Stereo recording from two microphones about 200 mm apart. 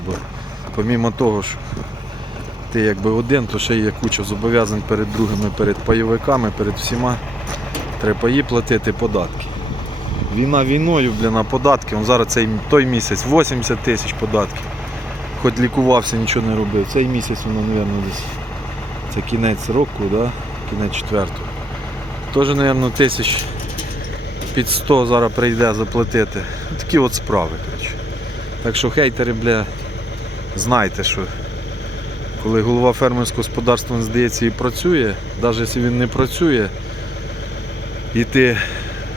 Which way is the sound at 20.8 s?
35° right (ahead or behind).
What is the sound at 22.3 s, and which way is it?
Speech, 25° right (ahead or behind).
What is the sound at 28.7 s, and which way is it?
Speech, 30° right (ahead or behind).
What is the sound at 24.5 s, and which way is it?
Speech, 25° right (ahead or behind).